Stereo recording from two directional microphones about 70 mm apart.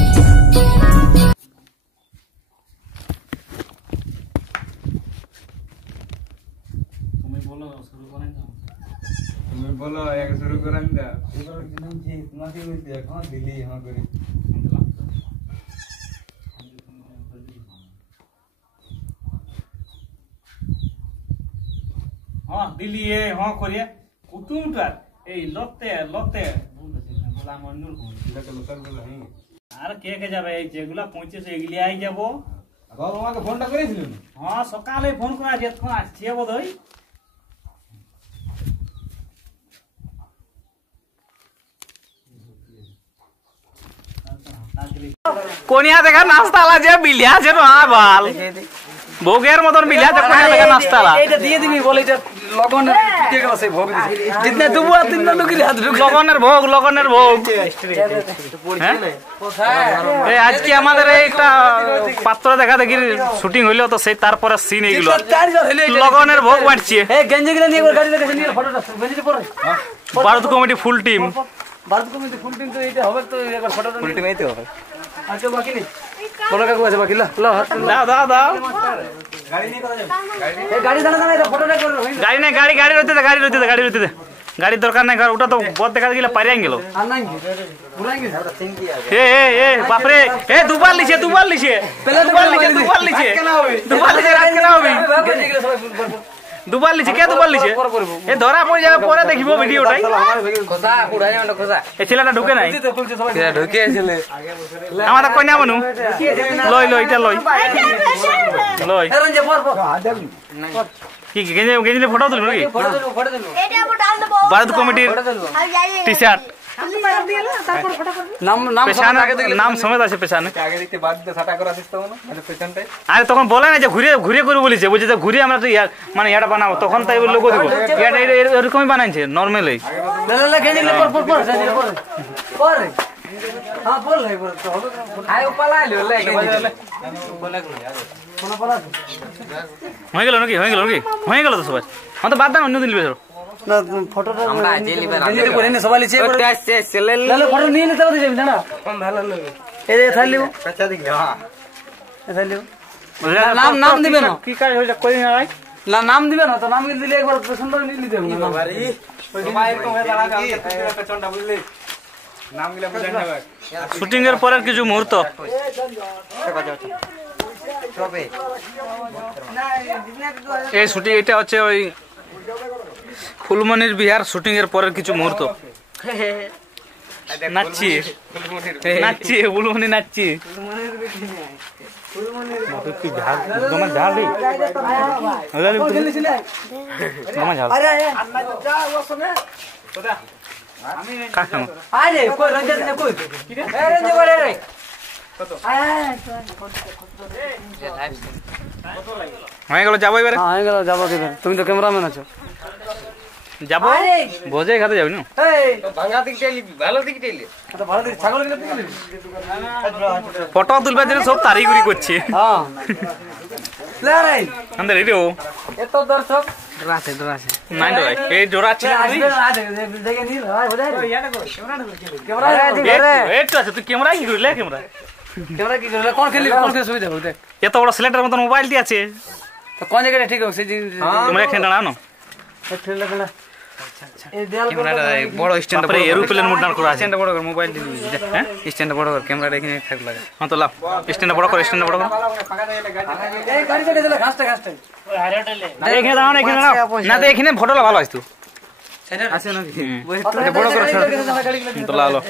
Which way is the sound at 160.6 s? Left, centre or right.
Left.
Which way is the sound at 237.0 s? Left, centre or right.
Centre.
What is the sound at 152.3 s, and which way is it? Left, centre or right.
Speech, left.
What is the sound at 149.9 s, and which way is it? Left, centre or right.
Speech, left.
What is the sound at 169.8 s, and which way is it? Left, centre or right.
Speech, right.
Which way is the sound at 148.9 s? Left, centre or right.
Centre.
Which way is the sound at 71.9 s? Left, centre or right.
Right.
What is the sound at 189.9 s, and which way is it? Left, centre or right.
Speech, centre.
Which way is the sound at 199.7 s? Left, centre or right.
Centre.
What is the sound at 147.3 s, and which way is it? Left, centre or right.
A man's voice, right.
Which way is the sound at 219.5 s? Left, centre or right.
Left.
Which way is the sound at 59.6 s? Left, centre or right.
Centre.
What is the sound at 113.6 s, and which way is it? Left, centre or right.
Speech, right.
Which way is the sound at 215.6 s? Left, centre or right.
Right.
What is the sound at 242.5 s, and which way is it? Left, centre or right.
Speech, right.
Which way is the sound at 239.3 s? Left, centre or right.
Left.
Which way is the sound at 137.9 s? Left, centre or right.
Left.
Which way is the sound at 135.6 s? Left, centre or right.
Left.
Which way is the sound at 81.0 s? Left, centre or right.
Right.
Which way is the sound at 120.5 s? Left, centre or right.
Right.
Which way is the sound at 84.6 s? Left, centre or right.
Centre.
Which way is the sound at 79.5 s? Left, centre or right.
Left.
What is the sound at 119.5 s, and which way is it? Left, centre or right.
A man's voice, centre.